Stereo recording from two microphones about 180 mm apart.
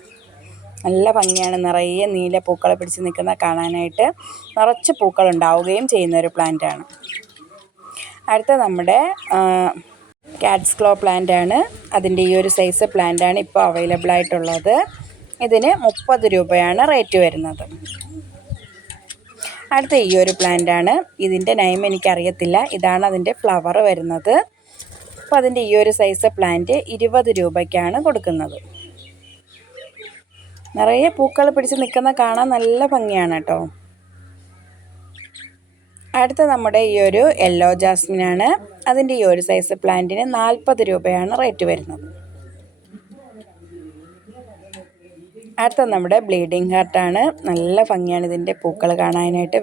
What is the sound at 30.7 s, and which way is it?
Speech, 5° right (ahead or behind).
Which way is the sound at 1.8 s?
40° right (ahead or behind).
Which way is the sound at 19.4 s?
5° right (ahead or behind).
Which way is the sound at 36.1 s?
5° right (ahead or behind).